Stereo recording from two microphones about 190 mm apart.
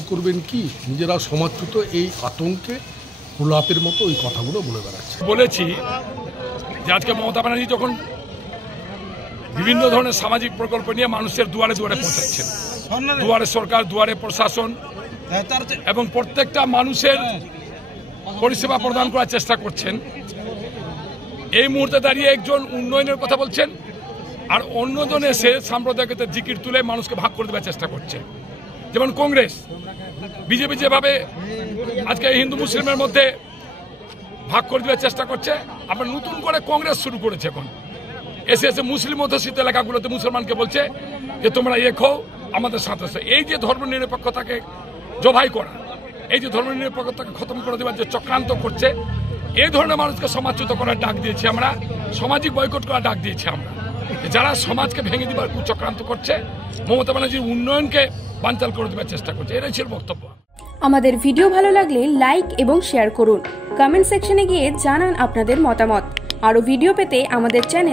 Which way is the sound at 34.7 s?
5° right (ahead or behind).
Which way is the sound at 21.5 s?
5° right (ahead or behind).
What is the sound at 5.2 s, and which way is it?
A man's voice, 5° right (ahead or behind).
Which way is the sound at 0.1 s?
25° left (ahead or behind).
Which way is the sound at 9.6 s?
5° right (ahead or behind).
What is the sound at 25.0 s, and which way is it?
A man's voice, 10° right (ahead or behind).